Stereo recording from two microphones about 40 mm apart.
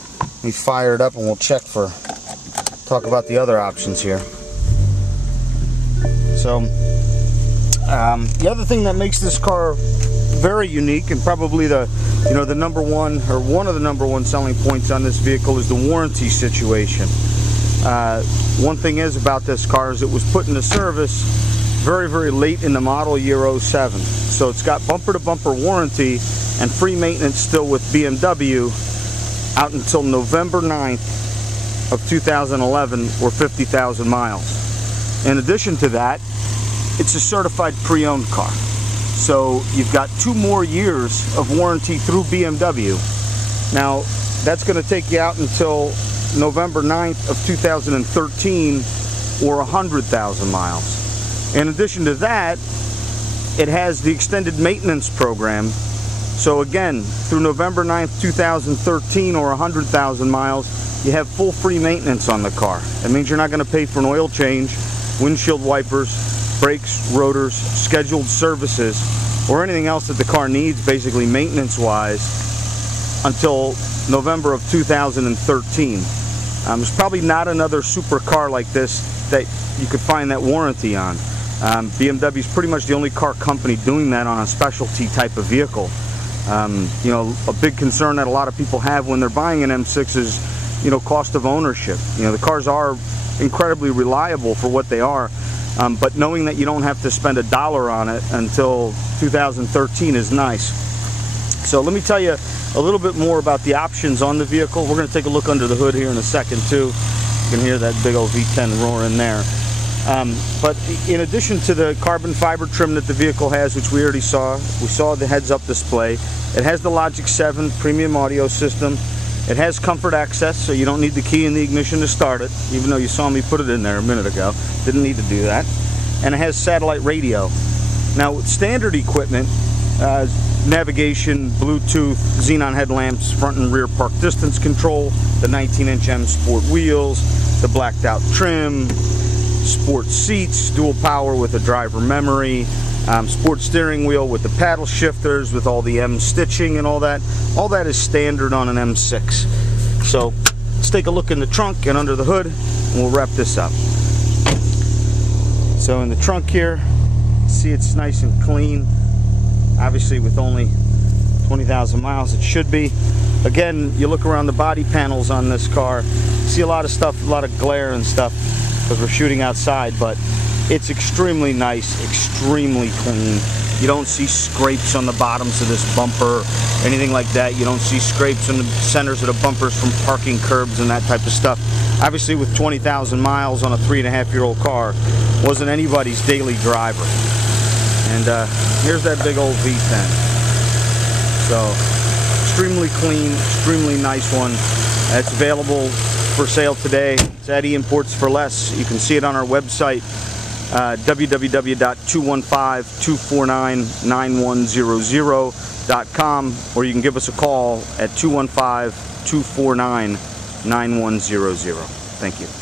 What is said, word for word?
Let me fire it up and we'll check for, talk about the other options here. So, um, the other thing that makes this car very unique, and probably the, you know, the number one, or one of the number one selling points on this vehicle, is the warranty situation. Uh, one thing is about this car is it was put into service very, very late in the model year oh seven. So it's got bumper-to-bumper warranty and free maintenance still with B M W out until November ninth of two thousand eleven, or fifty thousand miles. In addition to that, it's a certified pre-owned car. So you've got two more years of warranty through B M W. Now, that's going to take you out until November ninth of two thousand thirteen, or one hundred thousand miles. In addition to that, it has the extended maintenance program. So again, through November ninth two thousand thirteen, or one hundred thousand miles, you have full free maintenance on the car. It means you're not going to pay for an oil change, windshield wipers, brakes, rotors, scheduled services, or anything else that the car needs, basically maintenance-wise, until November of two thousand thirteen. Um, there's probably not another supercar like this that you could find that warranty on. Um, B M W is pretty much the only car company doing that on a specialty type of vehicle. Um, you know, a big concern that a lot of people have when they're buying an M six is, you know, cost of ownership. You know, the cars are incredibly reliable for what they are, um, but knowing that you don't have to spend a dollar on it until two thousand thirteen is nice. So let me tell you a little bit more about the options on the vehicle. We're going to take a look under the hood here in a second too. You can hear that big old V ten roaring there. Um, but in addition to the carbon fiber trim that the vehicle has, which we already saw, we saw the heads-up display. It has the Logic seven premium audio system. It has comfort access, so you don't need the key in the ignition to start it, even though you saw me put it in there a minute ago. Didn't need to do that. And it has satellite radio. Now, with standard equipment, uh, navigation, Bluetooth, xenon headlamps, front and rear park distance control, the nineteen inch M Sport wheels, the blacked out trim, sport seats, dual power with a driver memory, um, sport steering wheel with the paddle shifters, with all the M stitching and all that. All that is standard on an M six. So let's take a look in the trunk and under the hood, and we'll wrap this up. So in the trunk here, see it's nice and clean. Obviously with only twenty thousand miles, it should be. Again, you look around the body panels on this car, see a lot of stuff, a lot of glare and stuff, because we're shooting outside, but it's extremely nice, extremely clean. You don't see scrapes on the bottoms of this bumper, anything like that. You don't see scrapes on the centers of the bumpers from parking curbs and that type of stuff. Obviously with twenty thousand miles on a three and a half year old car, wasn't anybody's daily driver. And uh, here's that big old V ten. So extremely clean, extremely nice one. It's available for sale today. It's at eImports for Less. You can see it on our website, uh, w w w dot two one five, two four nine, nine one zero zero dot com, or you can give us a call at two one five, two four nine, nine one zero zero. Thank you.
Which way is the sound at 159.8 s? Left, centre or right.
Centre.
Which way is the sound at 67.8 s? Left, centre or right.
Right.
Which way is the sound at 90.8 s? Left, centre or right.
Right.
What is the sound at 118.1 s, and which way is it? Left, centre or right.
Speech, right.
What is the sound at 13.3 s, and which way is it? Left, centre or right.
Speech, right.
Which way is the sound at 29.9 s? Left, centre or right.
Right.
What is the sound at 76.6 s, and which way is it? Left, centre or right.
Speech, right.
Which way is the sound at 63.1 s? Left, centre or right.
Right.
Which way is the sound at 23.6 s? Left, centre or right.
Right.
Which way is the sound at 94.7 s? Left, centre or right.
Right.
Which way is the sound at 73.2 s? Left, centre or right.
Right.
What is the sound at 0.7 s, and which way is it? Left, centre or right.
Speech, right.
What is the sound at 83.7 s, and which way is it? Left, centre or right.
Speech, right.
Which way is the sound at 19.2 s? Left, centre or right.
Right.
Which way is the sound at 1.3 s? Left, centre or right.
Right.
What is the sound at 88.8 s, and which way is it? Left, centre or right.
Speech, right.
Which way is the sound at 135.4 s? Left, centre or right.
Right.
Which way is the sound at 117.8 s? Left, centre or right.
Right.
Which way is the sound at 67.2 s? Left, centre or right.
Right.